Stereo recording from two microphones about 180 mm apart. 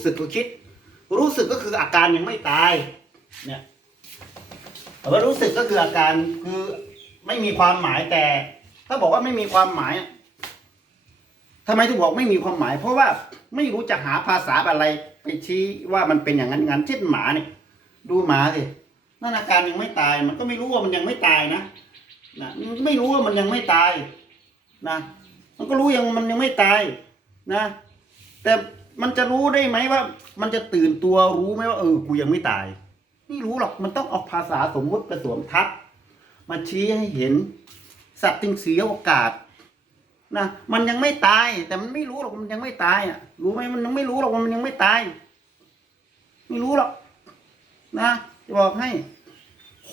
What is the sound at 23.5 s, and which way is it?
Speech, 30° left (ahead or behind).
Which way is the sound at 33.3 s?
5° left (ahead or behind).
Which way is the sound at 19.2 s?
35° left (ahead or behind).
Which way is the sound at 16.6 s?
10° left (ahead or behind).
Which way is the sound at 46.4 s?
15° left (ahead or behind).